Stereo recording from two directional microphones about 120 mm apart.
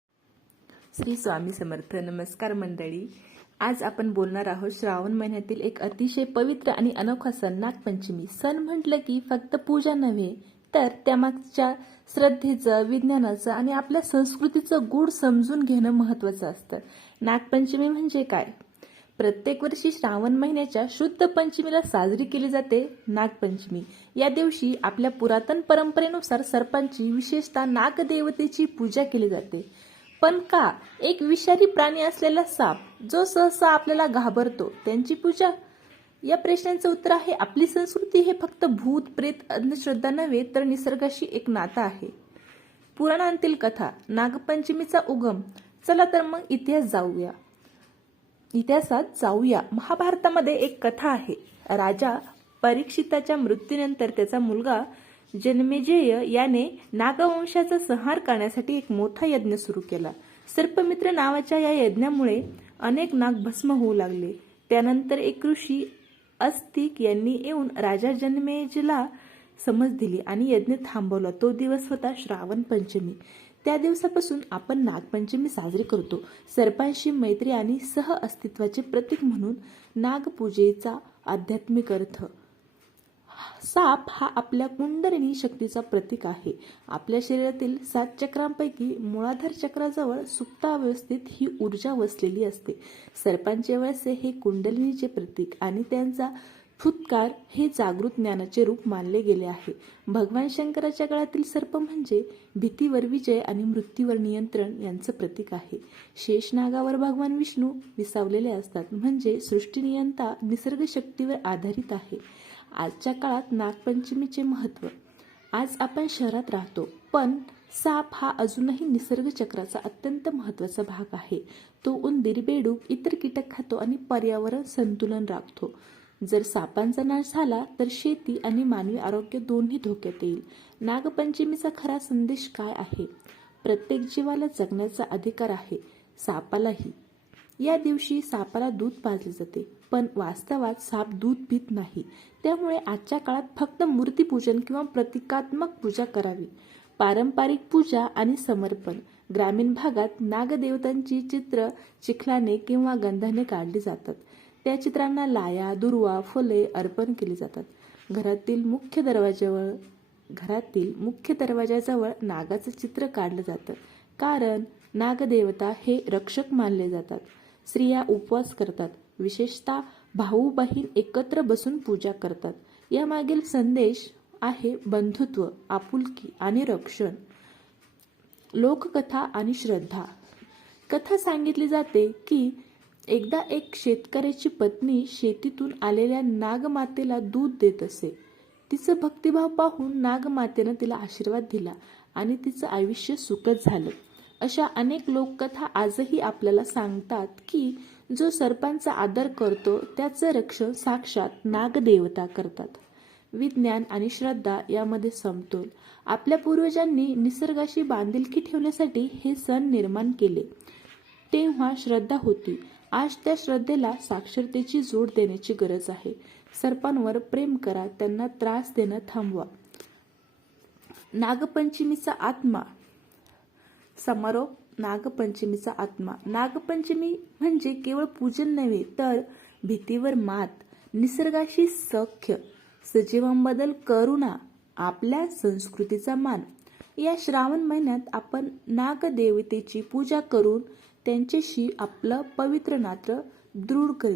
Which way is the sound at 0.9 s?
30° right (ahead or behind).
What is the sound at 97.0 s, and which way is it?
A woman's voice, 45° right (ahead or behind).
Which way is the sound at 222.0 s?
25° right (ahead or behind).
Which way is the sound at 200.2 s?
35° right (ahead or behind).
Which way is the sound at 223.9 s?
20° right (ahead or behind).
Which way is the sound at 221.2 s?
25° right (ahead or behind).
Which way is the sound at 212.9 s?
30° right (ahead or behind).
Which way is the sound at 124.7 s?
40° right (ahead or behind).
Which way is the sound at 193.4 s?
60° right (ahead or behind).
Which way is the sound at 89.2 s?
35° right (ahead or behind).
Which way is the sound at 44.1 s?
10° right (ahead or behind).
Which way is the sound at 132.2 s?
30° right (ahead or behind).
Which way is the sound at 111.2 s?
35° right (ahead or behind).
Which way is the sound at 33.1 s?
30° right (ahead or behind).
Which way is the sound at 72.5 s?
30° right (ahead or behind).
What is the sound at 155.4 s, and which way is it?
A woman's voice, 35° right (ahead or behind).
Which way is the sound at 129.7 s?
40° right (ahead or behind).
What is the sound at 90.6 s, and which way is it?
A woman's voice, 40° right (ahead or behind).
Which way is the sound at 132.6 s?
45° right (ahead or behind).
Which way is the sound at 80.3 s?
30° right (ahead or behind).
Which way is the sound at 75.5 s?
40° right (ahead or behind).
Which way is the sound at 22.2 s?
35° right (ahead or behind).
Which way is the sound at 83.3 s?
40° right (ahead or behind).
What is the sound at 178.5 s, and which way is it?
A woman's voice, 40° right (ahead or behind).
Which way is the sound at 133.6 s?
45° right (ahead or behind).